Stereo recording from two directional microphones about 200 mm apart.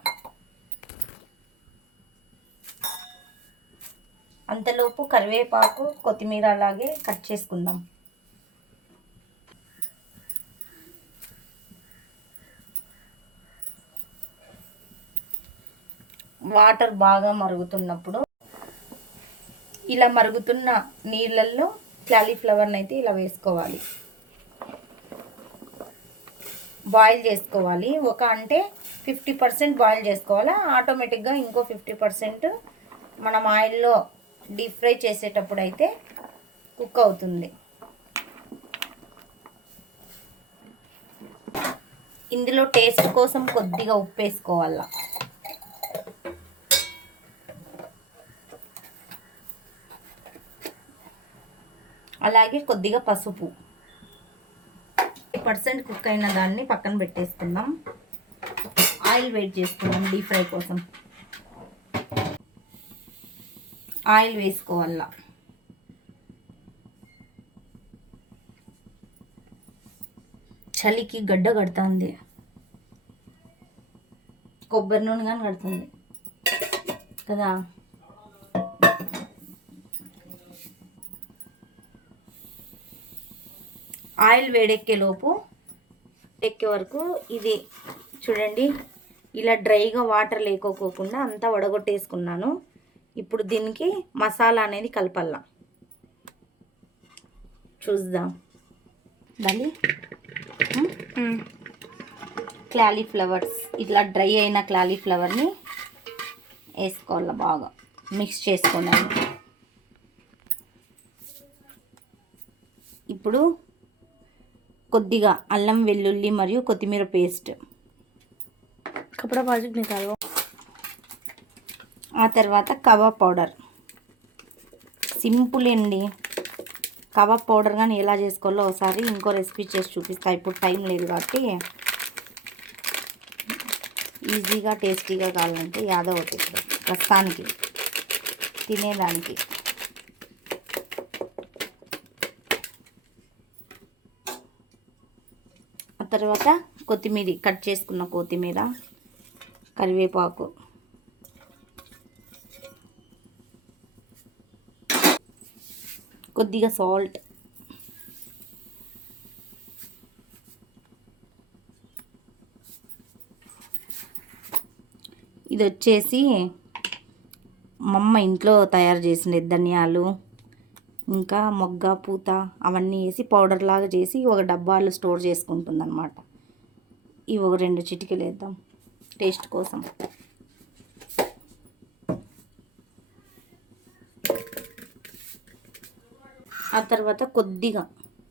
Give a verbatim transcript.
అంతలోపు కరివేపాకు కొత్తిమీర అలాగే కట్ చేసుకుందాం. వాటర్ బాగా మరుగుతున్నప్పుడు ఇలా మరుగుతున్న నీళ్ళల్లో క్యాలీఫ్లవర్ని అయితే ఇలా వేసుకోవాలి. బాయిల్ చేసుకోవాలి. ఒక అంటే ఫిఫ్టీ పర్సెంట్ బాయిల్ చేసుకోవాలి. ఆటోమేటిక్గా ఇంకో ఫిఫ్టీ పర్సెంట్ మనం ఆయిల్లో డీప్ ఫ్రై చేసేటప్పుడు అయితే కుక్ అవుతుంది. ఇందులో టేస్ట్ కోసం కొద్దిగా ఉప్పు వేసుకోవాలా. అలాగే కొద్దిగా పసుపు. పర్సెంట్ కుక్ అయిన దాన్ని పక్కన పెట్టేసుకుందాం. ఆయిల్ వేడి చేసుకుందాం డీప్ ఫ్రై కోసం. ఆయిల్ వేసుకోవాలా. చలికి గడ్డ కడుతుంది. కొబ్బరి నూనె కానీ కడుతుంది కదా. ఆయిల్ వేడెక్కేలోపు ఎక్కే వరకు ఇది చూడండి, ఇలా డ్రైగా వాటర్ లేకోకుండా అంతా వడగొట్టేసుకున్నాను. ఇప్పుడు దీనికి మసాలా అనేది కలపాల. చూద్దాం. దాన్ని క్యాలీఫ్లవర్స్ ఇట్లా డ్రై అయిన క్యాలీఫ్లవర్ని వేసుకోవాలి. బాగా మిక్స్ చేసుకున్నాను. ఇప్పుడు కొద్దిగా అల్లం వెల్లుల్లి మరియు కొత్తిమీర పేస్ట్. కపడా బాజుక్ నికాలో. ఆ తర్వాత కబాబ్ పౌడర్. సింపుల్ అండి. కబాబ్ పౌడర్ కానీ ఎలా చేసుకోవాలో ఒకసారి ఇంకో రెసిపీ చేసి చూపిస్తా. ఇప్పుడు టైం లేదు కాబట్టి ఈజీగా టేస్టీగా కావాలంటే యాదో అవుతుంది ప్రస్తుతానికి తినేదానికి. తర్వాత కొత్తిమీర కట్ చేసుకున్న కొత్తిమీర, కరివేపాకు, కొద్దిగా సాల్ట్, ఇది వచ్చేసి మా అమ్మ ఇంట్లో తయారు చేసిన ధనియాలు ఇంకా మొగ్గ పూత అవన్నీ వేసి పౌడర్ లాగా చేసి ఒక డబ్బాలో స్టోర్ చేసుకుంటుంది అన్నమాట. ఇవి ఒక రెండు చిటికలు వేద్దాం టేస్ట్ కోసం. ఆ తర్వాత కొద్దిగా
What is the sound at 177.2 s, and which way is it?
Speech, 40° right (ahead or behind).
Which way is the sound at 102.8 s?
20° right (ahead or behind).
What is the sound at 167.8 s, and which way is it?
Speech, 40° right (ahead or behind).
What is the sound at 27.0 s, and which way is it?
A woman's voice, 35° right (ahead or behind).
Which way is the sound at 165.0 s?
45° right (ahead or behind).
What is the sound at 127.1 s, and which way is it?
Speech, 30° right (ahead or behind).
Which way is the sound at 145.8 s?
40° right (ahead or behind).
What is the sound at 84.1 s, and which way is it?
Speech, 45° right (ahead or behind).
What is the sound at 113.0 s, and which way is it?
Speech, 45° right (ahead or behind).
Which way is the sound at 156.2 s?
35° right (ahead or behind).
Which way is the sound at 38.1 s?
15° right (ahead or behind).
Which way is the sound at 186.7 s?
45° right (ahead or behind).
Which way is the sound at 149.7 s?
35° right (ahead or behind).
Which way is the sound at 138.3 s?
5° left (ahead or behind).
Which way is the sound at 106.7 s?
25° right (ahead or behind).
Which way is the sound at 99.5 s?
Centre (ahead or behind).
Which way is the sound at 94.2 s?
Centre (ahead or behind).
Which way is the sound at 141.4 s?
5° left (ahead or behind).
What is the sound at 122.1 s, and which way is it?
Speech, 40° right (ahead or behind).